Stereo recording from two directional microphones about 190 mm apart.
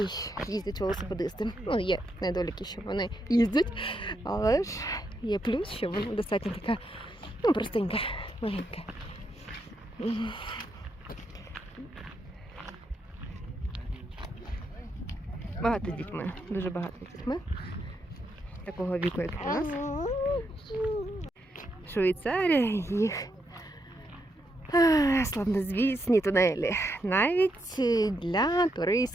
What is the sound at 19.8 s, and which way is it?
Speech, 40° left (ahead or behind).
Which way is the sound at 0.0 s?
20° left (ahead or behind).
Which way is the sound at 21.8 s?
10° left (ahead or behind).